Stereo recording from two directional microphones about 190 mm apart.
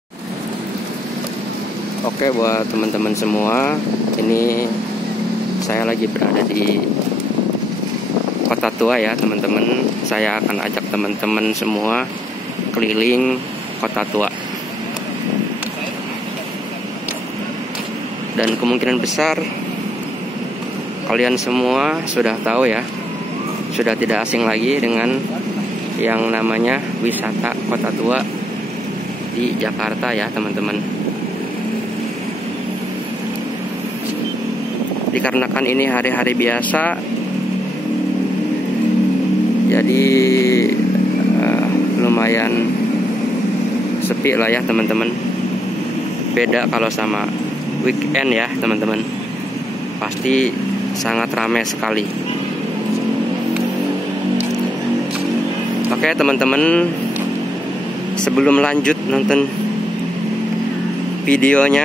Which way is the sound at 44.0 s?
10° left (ahead or behind).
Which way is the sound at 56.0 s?
5° left (ahead or behind).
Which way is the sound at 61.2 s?
5° left (ahead or behind).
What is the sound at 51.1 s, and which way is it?
Speech, centre (ahead or behind).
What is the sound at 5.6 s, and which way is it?
Speech, 10° left (ahead or behind).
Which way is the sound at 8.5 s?
Centre (ahead or behind).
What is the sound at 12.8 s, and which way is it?
Speech, 45° left (ahead or behind).